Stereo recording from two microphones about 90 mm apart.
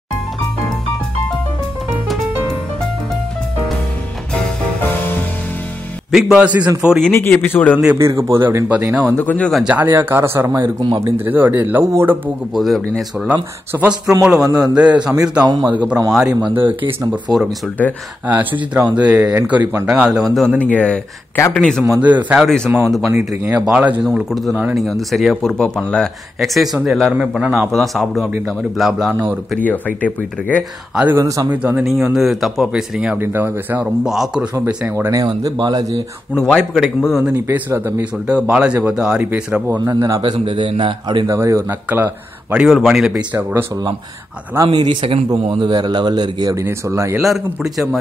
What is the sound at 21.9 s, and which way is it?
Speech, 15° right (ahead or behind).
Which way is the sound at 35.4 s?
50° right (ahead or behind).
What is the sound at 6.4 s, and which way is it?
A man's voice, 15° right (ahead or behind).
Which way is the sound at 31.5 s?
15° right (ahead or behind).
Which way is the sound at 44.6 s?
75° right (ahead or behind).